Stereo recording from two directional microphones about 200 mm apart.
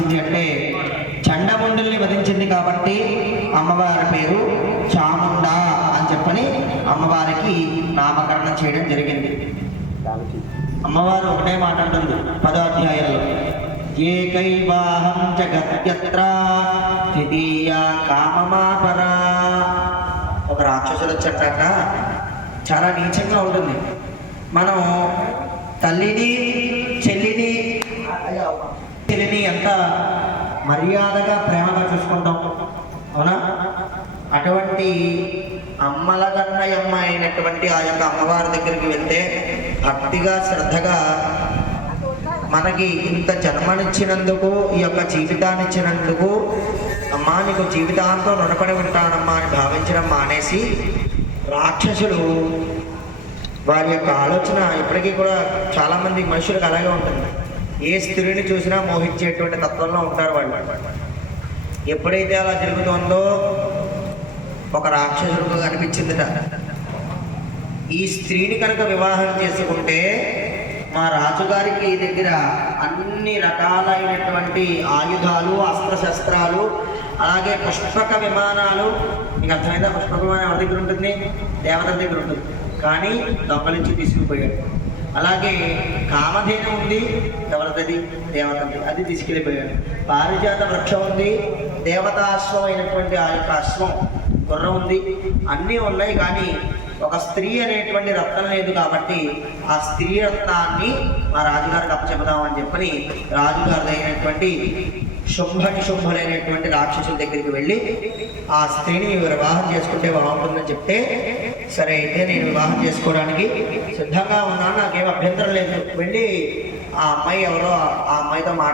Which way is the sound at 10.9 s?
35° right (ahead or behind).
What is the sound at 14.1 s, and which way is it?
Mantra, 35° right (ahead or behind).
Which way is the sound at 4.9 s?
35° right (ahead or behind).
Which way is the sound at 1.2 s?
30° right (ahead or behind).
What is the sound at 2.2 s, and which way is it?
Mantra, 30° right (ahead or behind).